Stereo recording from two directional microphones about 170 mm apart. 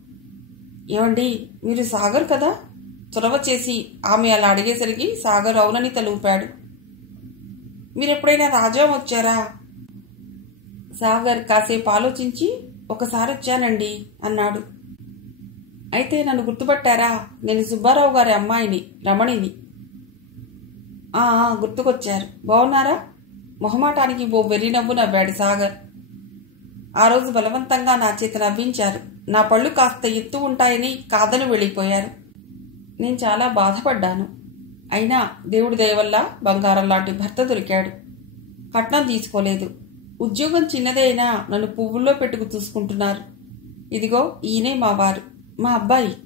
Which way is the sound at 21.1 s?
35° right (ahead or behind).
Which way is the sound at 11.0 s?
35° right (ahead or behind).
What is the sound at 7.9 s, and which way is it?
A woman's voice, 35° right (ahead or behind).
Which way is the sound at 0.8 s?
35° right (ahead or behind).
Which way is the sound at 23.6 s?
35° right (ahead or behind).